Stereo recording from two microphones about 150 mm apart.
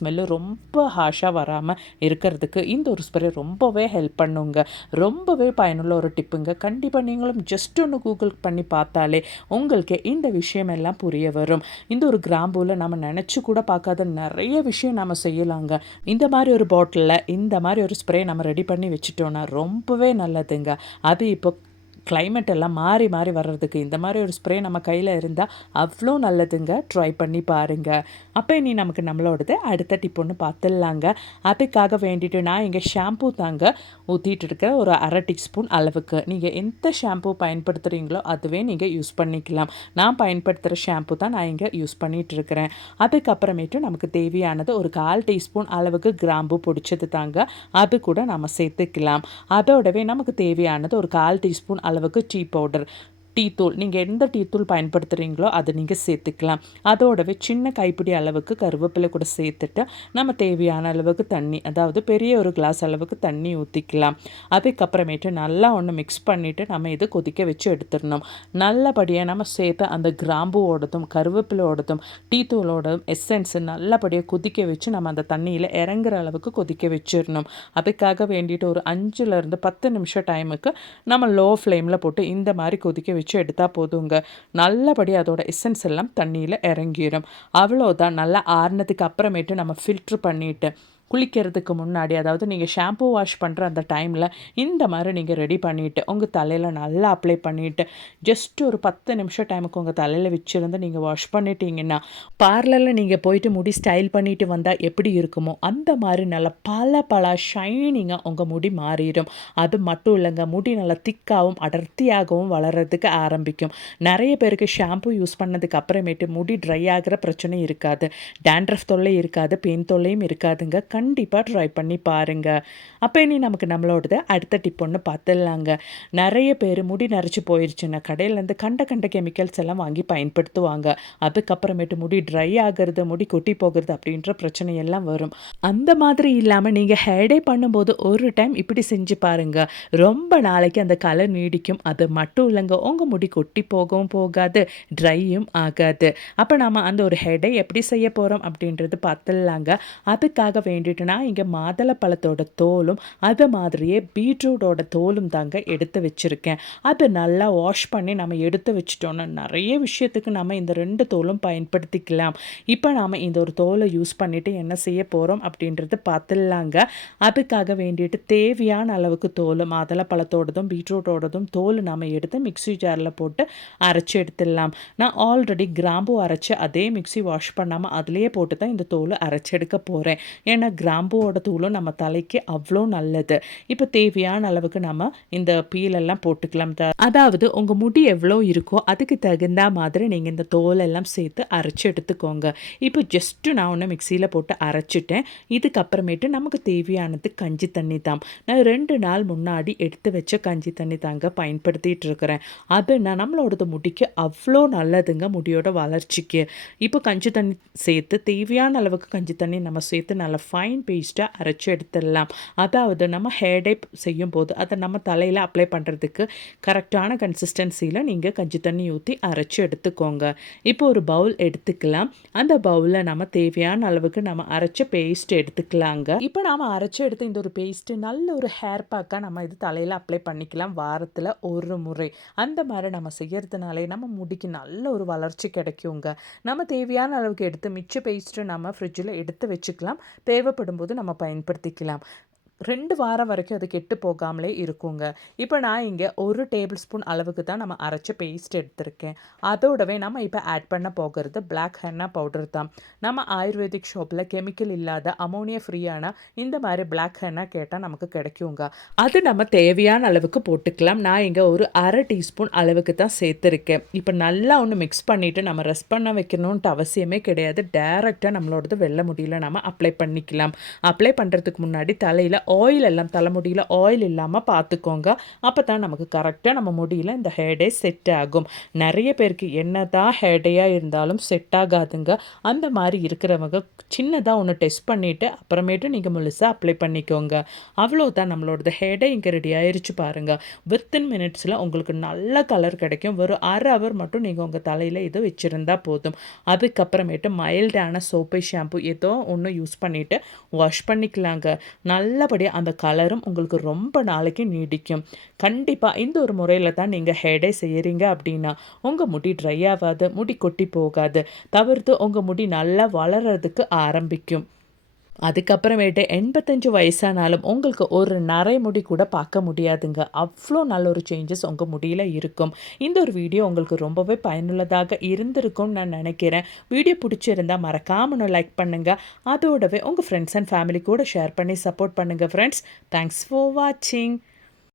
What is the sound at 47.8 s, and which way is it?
Speech, 45° left (ahead or behind).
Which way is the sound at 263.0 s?
60° left (ahead or behind).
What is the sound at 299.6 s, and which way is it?
Speech, 50° left (ahead or behind).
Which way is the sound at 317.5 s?
30° left (ahead or behind).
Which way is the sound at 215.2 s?
55° left (ahead or behind).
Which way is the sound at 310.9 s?
45° left (ahead or behind).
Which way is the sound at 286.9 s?
40° left (ahead or behind).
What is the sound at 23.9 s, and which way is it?
Speech, 40° left (ahead or behind).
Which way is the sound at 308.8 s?
30° left (ahead or behind).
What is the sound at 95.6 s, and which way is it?
Speech, 40° left (ahead or behind).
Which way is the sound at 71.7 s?
30° left (ahead or behind).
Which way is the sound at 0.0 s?
30° left (ahead or behind).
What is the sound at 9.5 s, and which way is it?
Speech, 35° left (ahead or behind).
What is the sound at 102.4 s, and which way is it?
A woman's voice, 60° left (ahead or behind).